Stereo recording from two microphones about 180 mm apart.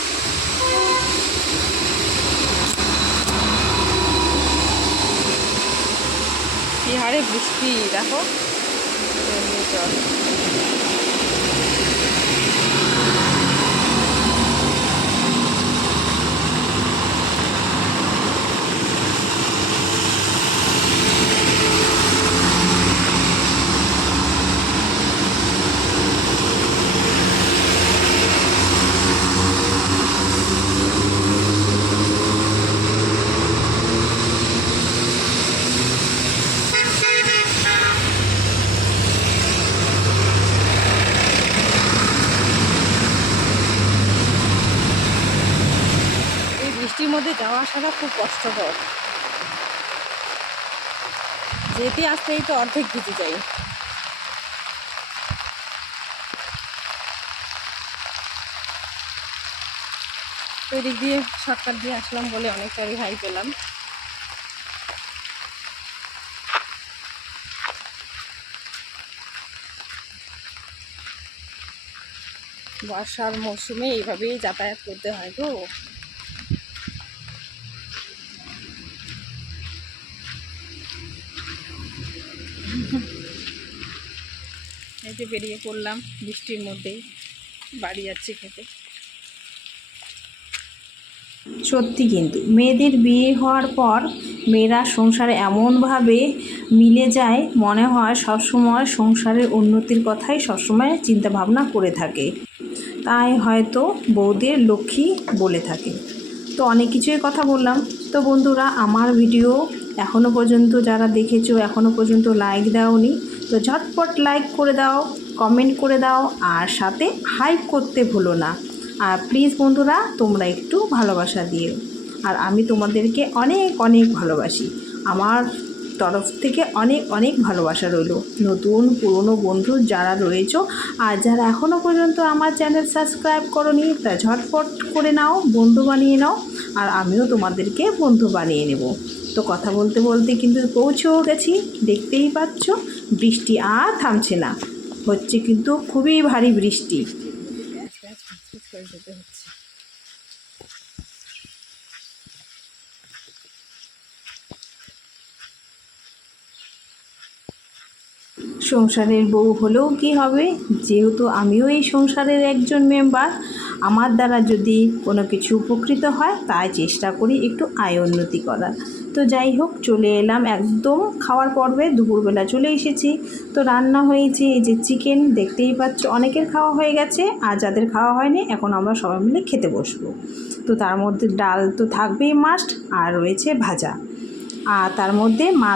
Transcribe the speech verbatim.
কি হারে বৃষ্টি দেখো, জল মধ্যে যাওয়া আসাটা খুব কষ্টকর, যেতে আসতেই তো অর্ধেক ভিজে যাই। এদিক দিয়ে শর্টকাট দিয়ে আসলাম বলে অনেকটা রেহাই পেলাম। বর্ষার মৌসুমে এইভাবেই যাতায়াত করতে হয় গো। এই যে বেরিয়ে পড়লাম বৃষ্টির মধ্যেই, বাড়ি যাচ্ছি খেতে। সত্যি কিন্তু মেয়েদের বিয়ে হওয়ার পর মেয়েরা সংসারে এমনভাবে মিলে যায়, মনে হয় সবসময় সংসারের উন্নতির কথাই সবসময় চিন্তা ভাবনা করে থাকে, তাই হয়তো বউদের লক্ষ্মী বলে থাকে। তো অনেক কিছুই কথা বললাম। তো বন্ধুরা, আমার ভিডিও এখনও পর্যন্ত যারা দেখেছো এখনও পর্যন্ত লাইক দাওনি, তো ঝটপট লাইক করে দাও, কমেন্ট করে দাও, আর সাথে হাইপ করতে ভুলো না। আর প্লিজ বন্ধুরা, তোমরা একটু ভালোবাসা দিও, আর আমি তোমাদেরকে অনেক অনেক ভালোবাসি। আমার তরফ থেকে অনেক অনেক ভালোবাসা রইল। নতুন পুরনো বন্ধু যারা রয়েছো আর যারা এখনও পর্যন্ত আমার চ্যানেল সাবস্ক্রাইব করোনি, তা ঝটপট করে নাও, বন্ধু বানিয়ে নাও, আর আমিও তোমাদেরকে বন্ধু বানিয়ে নেব। তো কথা বলতে বলতে কিন্তু পৌঁছেও গেছি, দেখতেই পাচ্ছ বৃষ্টি আর থামছে না, হচ্ছে কিন্তু খুবই ভারী বৃষ্টি। সংসারের বউ হলেও কি হবে, যেহেতু আমিও এই সংসারের একজন মেম্বার, আমার দ্বারা যদি কোনো কিছু উপকৃত হয় তাই চেষ্টা করি একটু আয় উন্নতি করার। তো যাই হোক, চলে এলাম একদম খাওয়ার পর্বে, দুপুরবেলা চলে এসেছি। তো রান্না হয়েছে এই যে চিকেন, দেখতেই পাচ্ছ অনেকের খাওয়া হয়ে গেছে, আর যাদের খাওয়া হয়নি এখন আমরা সবাই মিলে খেতে বসবো। তো তার মধ্যে ডাল তো থাকবেই মাস্ট, আর রয়েছে ভাজা, আর তার মধ্যে মাছ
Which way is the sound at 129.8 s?
5° left (ahead or behind).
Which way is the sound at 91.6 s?
10° left (ahead or behind).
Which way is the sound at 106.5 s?
10° left (ahead or behind).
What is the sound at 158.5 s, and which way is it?
Speech, 10° left (ahead or behind).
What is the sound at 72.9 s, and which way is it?
Speech, 30° right (ahead or behind).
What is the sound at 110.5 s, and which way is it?
A woman's voice, 10° left (ahead or behind).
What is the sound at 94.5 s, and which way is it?
A woman's voice, 5° left (ahead or behind).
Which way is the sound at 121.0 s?
10° left (ahead or behind).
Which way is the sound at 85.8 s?
5° right (ahead or behind).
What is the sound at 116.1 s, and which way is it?
A woman's voice, 5° left (ahead or behind).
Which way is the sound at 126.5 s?
10° left (ahead or behind).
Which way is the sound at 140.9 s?
10° left (ahead or behind).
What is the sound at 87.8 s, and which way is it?
Speech, 5° right (ahead or behind).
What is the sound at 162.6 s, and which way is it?
A woman's voice, 5° left (ahead or behind).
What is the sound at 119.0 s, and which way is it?
Speech, 5° left (ahead or behind).